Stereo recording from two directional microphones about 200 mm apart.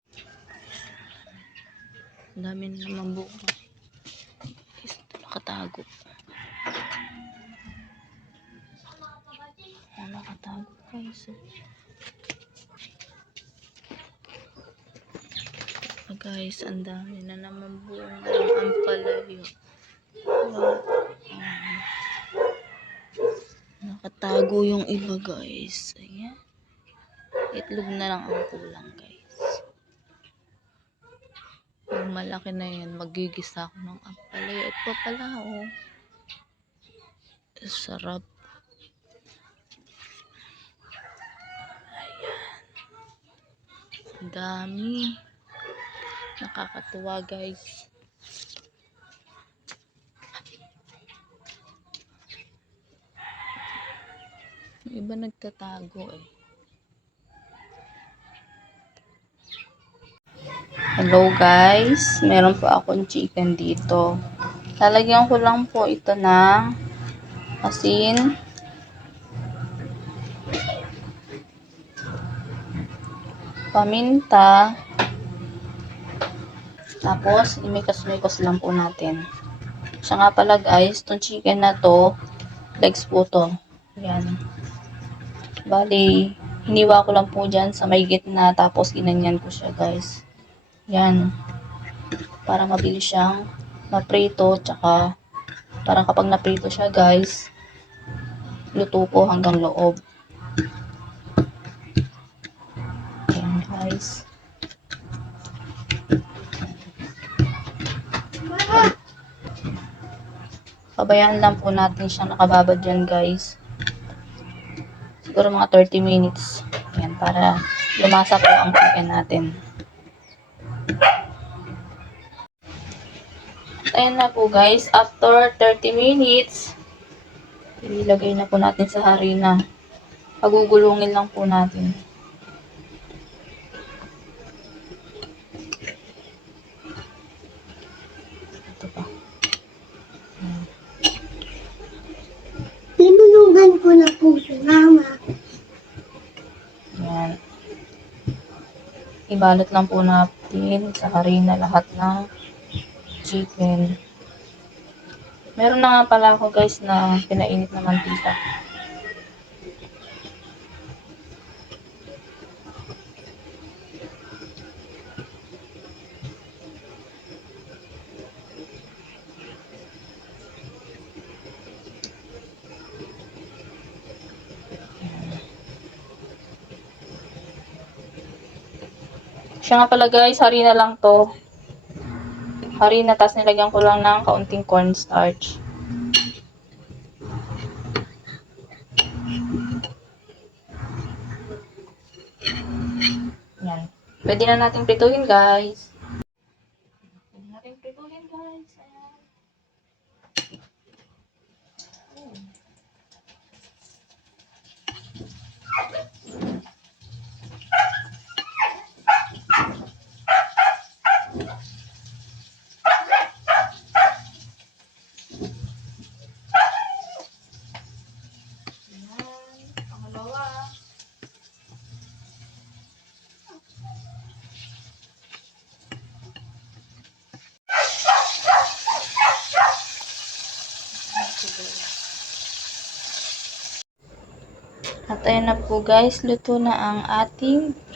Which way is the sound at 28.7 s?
Centre (ahead or behind).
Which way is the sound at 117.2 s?
5° right (ahead or behind).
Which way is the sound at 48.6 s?
40° right (ahead or behind).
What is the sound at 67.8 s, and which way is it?
Speech, centre (ahead or behind).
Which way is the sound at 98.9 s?
5° left (ahead or behind).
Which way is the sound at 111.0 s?
Centre (ahead or behind).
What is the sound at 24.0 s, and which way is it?
Speech, 10° left (ahead or behind).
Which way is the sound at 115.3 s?
5° right (ahead or behind).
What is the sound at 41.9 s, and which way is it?
Chicken, 5° right (ahead or behind).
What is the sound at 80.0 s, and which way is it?
A woman's voice, centre (ahead or behind).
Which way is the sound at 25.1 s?
5° left (ahead or behind).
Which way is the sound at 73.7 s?
5° right (ahead or behind).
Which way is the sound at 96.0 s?
Centre (ahead or behind).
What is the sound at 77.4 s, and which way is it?
A woman's voice, centre (ahead or behind).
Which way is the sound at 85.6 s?
Centre (ahead or behind).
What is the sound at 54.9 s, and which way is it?
Speech, 20° left (ahead or behind).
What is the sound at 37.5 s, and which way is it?
Speech, centre (ahead or behind).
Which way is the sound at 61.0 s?
Centre (ahead or behind).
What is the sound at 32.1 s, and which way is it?
Speech, 10° left (ahead or behind).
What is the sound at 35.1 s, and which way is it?
Speech, centre (ahead or behind).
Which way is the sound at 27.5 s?
Centre (ahead or behind).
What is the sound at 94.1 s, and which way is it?
A woman's voice, centre (ahead or behind).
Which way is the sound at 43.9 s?
Centre (ahead or behind).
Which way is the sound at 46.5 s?
10° left (ahead or behind).